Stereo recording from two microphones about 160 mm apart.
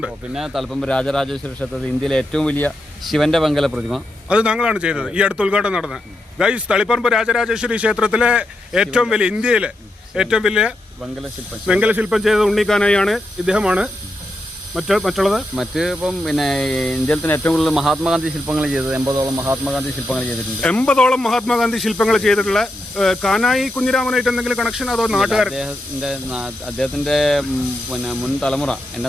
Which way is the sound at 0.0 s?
5° right (ahead or behind).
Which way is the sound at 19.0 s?
20° right (ahead or behind).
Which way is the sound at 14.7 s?
Centre (ahead or behind).